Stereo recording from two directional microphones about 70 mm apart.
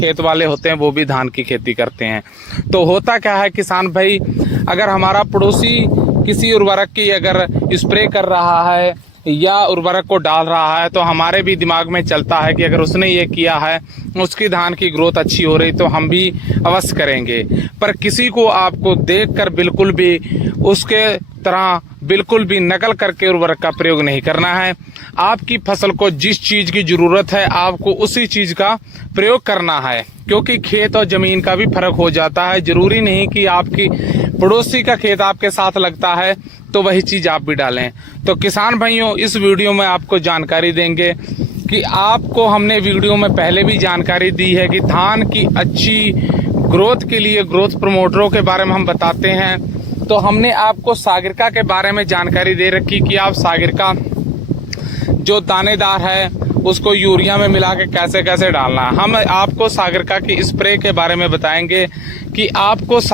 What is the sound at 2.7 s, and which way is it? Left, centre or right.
Speech, right.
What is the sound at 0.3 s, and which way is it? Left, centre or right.
Speech, right.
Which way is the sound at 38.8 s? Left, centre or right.
Right.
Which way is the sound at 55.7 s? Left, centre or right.
Right.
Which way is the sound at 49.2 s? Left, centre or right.
Right.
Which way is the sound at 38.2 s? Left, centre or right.
Right.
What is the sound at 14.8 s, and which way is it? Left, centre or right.
Speech, right.